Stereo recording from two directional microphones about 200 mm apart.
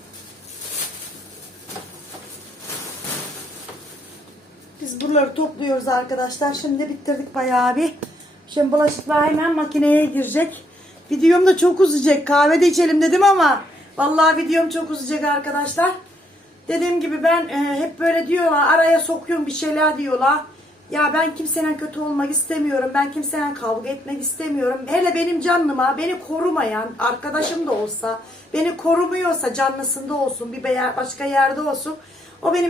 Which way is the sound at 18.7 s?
5° left (ahead or behind).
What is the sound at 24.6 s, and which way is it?
Speech, 5° left (ahead or behind).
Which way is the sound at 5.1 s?
25° left (ahead or behind).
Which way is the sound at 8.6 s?
20° right (ahead or behind).